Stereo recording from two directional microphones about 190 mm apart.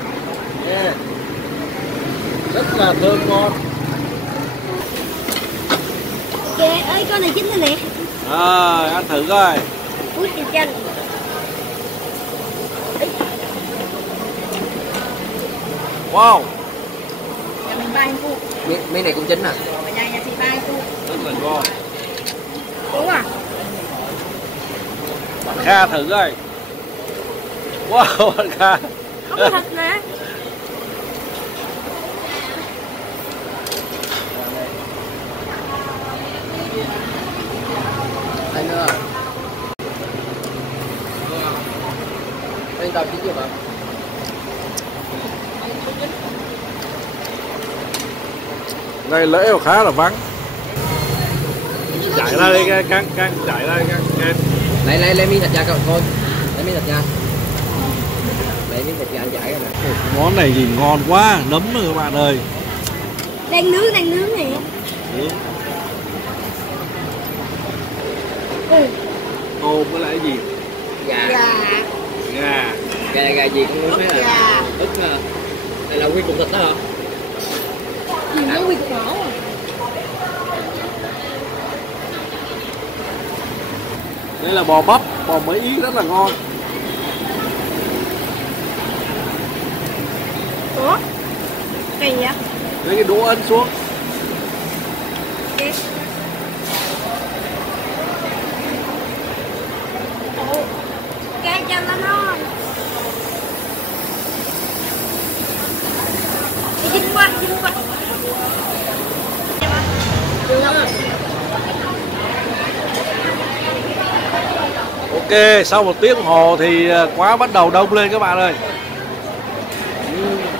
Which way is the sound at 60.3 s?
5° right (ahead or behind).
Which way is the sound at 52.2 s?
5° left (ahead or behind).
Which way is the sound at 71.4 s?
50° left (ahead or behind).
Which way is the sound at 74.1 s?
45° left (ahead or behind).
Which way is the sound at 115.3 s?
5° right (ahead or behind).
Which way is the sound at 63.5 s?
10° left (ahead or behind).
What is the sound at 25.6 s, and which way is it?
Speech, centre (ahead or behind).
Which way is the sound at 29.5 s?
10° right (ahead or behind).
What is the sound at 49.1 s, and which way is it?
Speech, 15° left (ahead or behind).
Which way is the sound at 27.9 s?
5° left (ahead or behind).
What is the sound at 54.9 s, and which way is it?
Speech, centre (ahead or behind).